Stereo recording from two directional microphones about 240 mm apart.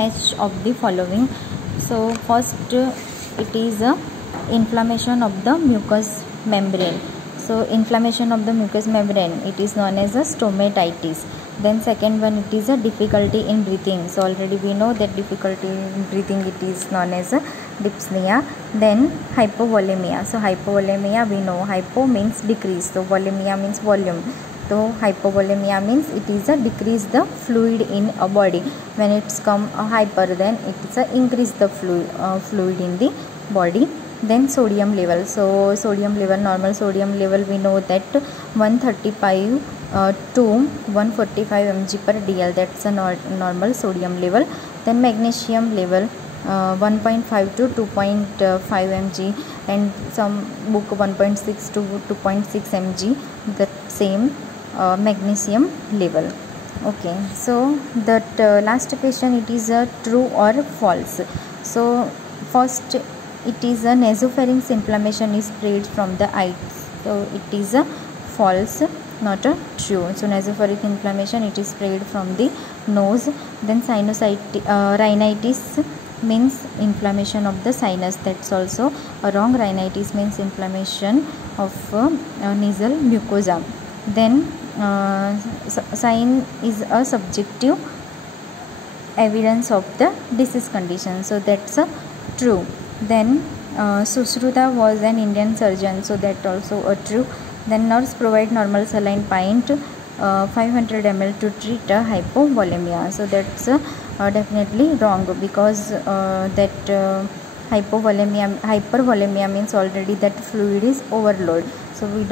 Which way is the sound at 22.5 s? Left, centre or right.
Centre.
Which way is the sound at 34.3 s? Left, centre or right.
Centre.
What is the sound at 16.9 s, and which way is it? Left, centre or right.
A woman's voice, centre.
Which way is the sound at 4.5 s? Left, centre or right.
Centre.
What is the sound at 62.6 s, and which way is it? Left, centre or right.
Speech, centre.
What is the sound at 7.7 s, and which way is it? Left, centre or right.
A woman's voice, centre.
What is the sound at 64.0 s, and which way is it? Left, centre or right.
Speech, centre.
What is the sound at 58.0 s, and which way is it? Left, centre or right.
Speech, centre.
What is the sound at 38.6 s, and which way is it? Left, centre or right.
A woman's voice, centre.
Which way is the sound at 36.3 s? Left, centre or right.
Centre.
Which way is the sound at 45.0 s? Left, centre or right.
Centre.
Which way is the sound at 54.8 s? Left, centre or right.
Centre.